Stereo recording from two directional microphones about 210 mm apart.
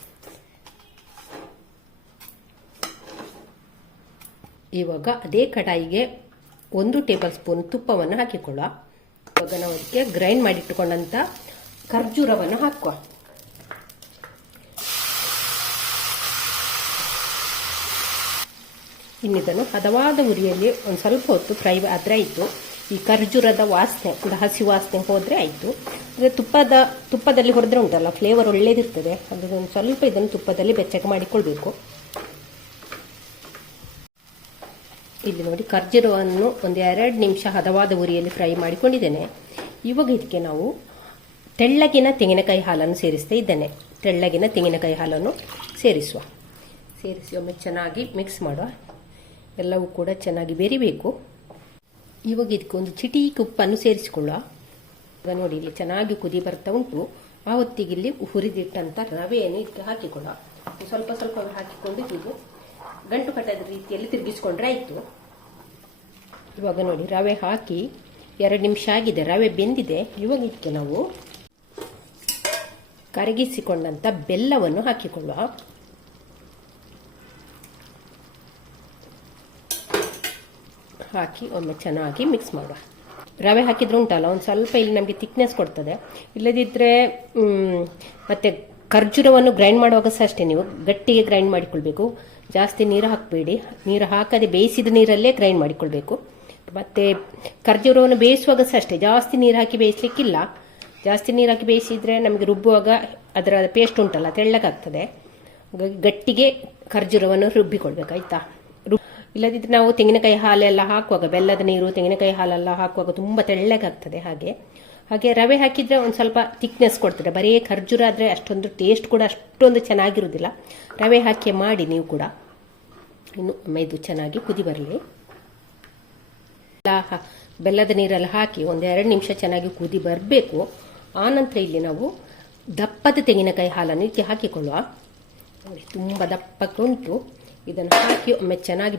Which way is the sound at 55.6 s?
45° left (ahead or behind).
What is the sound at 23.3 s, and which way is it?
A woman's voice, 40° left (ahead or behind).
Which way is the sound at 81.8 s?
45° left (ahead or behind).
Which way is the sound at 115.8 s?
40° left (ahead or behind).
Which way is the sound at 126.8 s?
45° left (ahead or behind).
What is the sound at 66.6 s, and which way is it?
Speech, 45° left (ahead or behind).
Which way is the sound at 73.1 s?
40° left (ahead or behind).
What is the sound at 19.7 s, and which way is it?
A woman's voice, 45° left (ahead or behind).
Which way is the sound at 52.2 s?
40° left (ahead or behind).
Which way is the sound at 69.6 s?
45° left (ahead or behind).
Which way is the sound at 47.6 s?
50° left (ahead or behind).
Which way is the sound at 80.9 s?
40° left (ahead or behind).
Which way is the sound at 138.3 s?
45° left (ahead or behind).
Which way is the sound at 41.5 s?
40° left (ahead or behind).